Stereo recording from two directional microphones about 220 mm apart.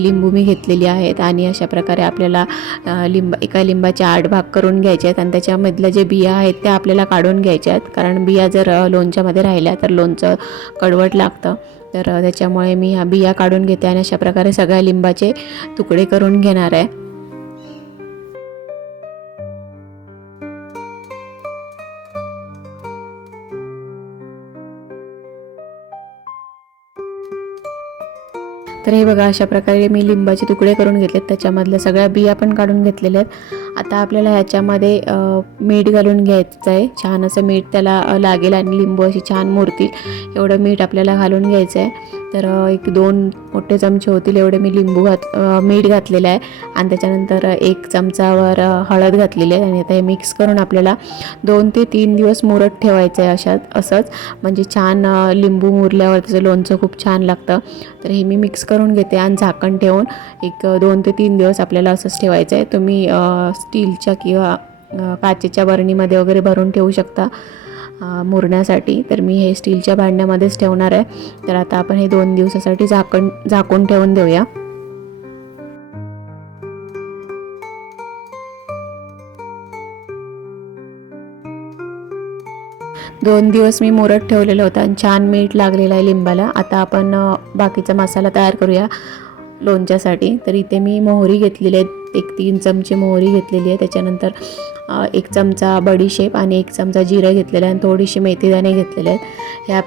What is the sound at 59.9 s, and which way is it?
Speech, 35° right (ahead or behind).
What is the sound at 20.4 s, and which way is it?
Music, centre (ahead or behind).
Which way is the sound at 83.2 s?
40° right (ahead or behind).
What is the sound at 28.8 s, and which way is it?
Speech, 40° right (ahead or behind).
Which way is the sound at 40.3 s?
35° right (ahead or behind).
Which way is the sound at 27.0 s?
Centre (ahead or behind).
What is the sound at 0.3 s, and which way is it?
Speech, 40° right (ahead or behind).